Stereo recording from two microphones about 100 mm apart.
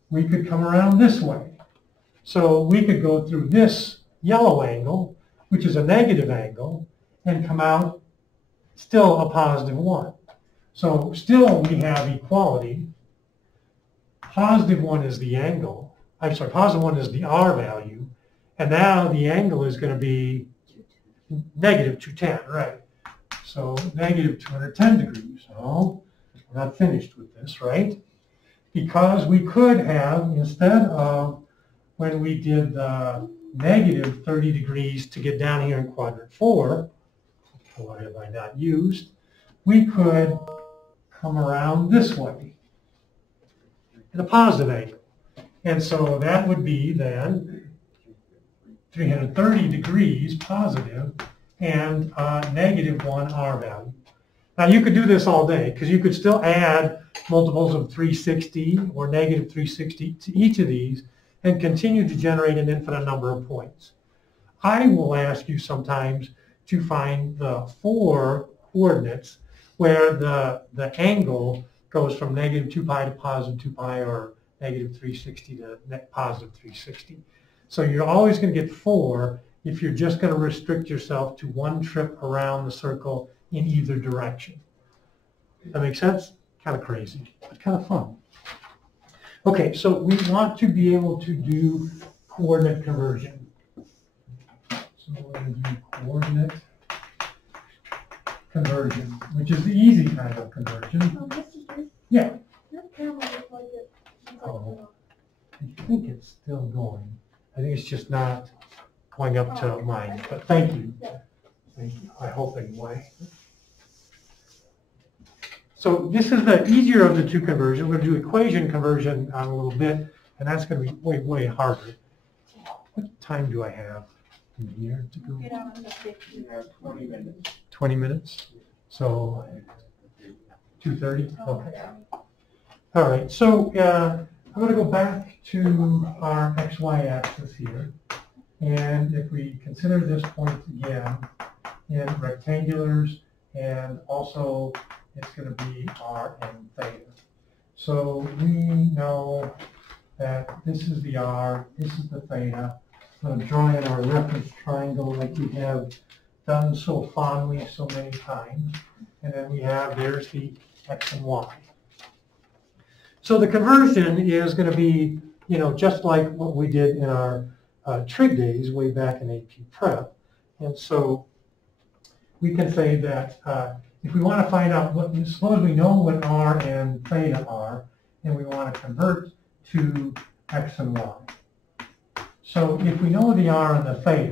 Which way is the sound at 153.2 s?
20° left (ahead or behind).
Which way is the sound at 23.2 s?
Centre (ahead or behind).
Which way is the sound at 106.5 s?
Centre (ahead or behind).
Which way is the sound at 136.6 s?
15° left (ahead or behind).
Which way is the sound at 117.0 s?
Centre (ahead or behind).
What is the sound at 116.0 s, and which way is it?
Speech, 15° left (ahead or behind).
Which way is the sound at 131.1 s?
Centre (ahead or behind).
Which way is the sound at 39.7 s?
Centre (ahead or behind).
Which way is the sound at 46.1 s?
Centre (ahead or behind).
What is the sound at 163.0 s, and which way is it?
Speech, centre (ahead or behind).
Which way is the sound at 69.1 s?
Centre (ahead or behind).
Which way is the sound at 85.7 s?
5° right (ahead or behind).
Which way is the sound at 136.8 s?
Centre (ahead or behind).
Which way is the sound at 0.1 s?
Centre (ahead or behind).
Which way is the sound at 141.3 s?
10° left (ahead or behind).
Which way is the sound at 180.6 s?
10° left (ahead or behind).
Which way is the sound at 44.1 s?
5° right (ahead or behind).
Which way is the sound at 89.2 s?
5° right (ahead or behind).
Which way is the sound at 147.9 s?
Centre (ahead or behind).